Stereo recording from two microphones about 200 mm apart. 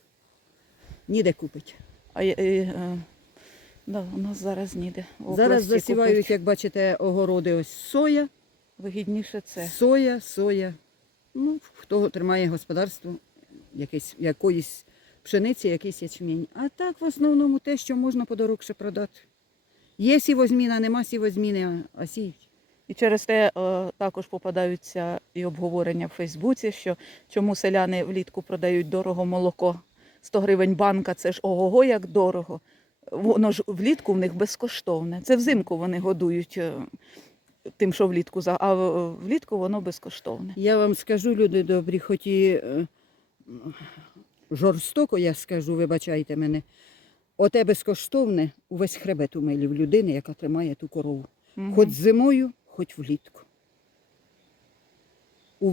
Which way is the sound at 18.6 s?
65° left (ahead or behind).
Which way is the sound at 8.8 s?
Centre (ahead or behind).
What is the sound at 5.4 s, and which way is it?
Speech, 65° left (ahead or behind).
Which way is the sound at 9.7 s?
65° left (ahead or behind).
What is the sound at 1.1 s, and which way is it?
Speech, 65° left (ahead or behind).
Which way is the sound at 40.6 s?
60° left (ahead or behind).